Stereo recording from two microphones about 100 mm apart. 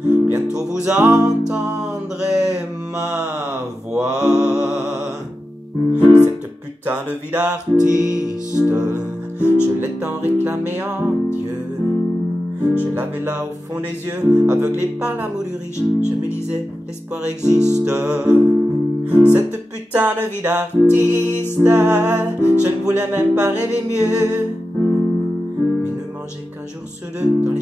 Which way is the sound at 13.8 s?
20° right (ahead or behind).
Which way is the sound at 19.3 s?
20° right (ahead or behind).